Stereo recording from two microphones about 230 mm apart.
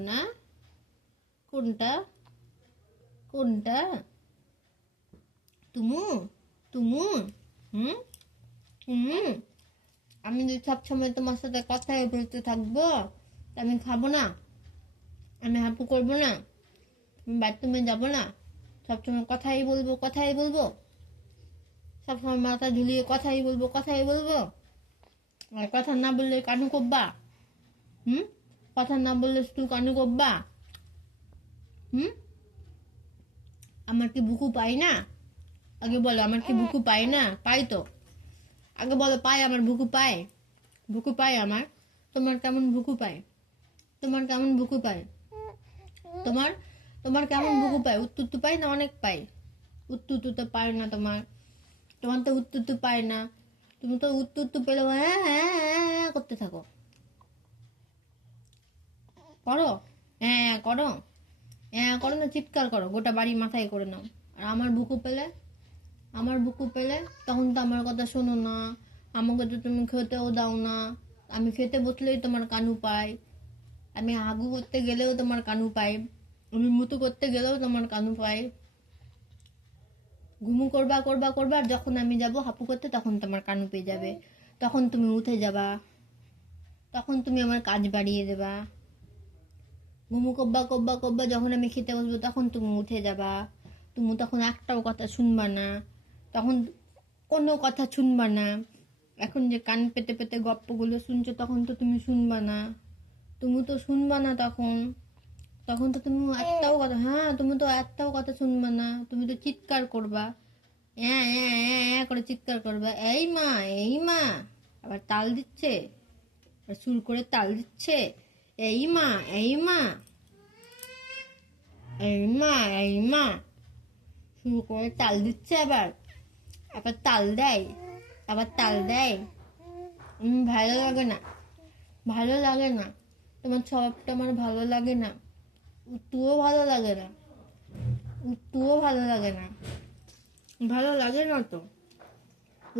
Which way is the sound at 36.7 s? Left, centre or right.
Left.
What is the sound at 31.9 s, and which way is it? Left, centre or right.
A woman's voice, left.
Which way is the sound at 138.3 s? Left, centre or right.
Left.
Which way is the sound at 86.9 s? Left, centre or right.
Left.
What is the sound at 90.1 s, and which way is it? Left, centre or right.
Speech, left.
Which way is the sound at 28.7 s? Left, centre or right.
Left.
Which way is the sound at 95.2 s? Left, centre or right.
Left.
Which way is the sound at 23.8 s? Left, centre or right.
Left.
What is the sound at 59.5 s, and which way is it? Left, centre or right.
Speech, left.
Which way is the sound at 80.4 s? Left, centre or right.
Left.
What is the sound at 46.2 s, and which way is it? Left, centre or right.
Speech, left.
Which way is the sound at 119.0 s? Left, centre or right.
Left.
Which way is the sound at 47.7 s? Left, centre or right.
Left.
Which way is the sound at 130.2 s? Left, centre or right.
Left.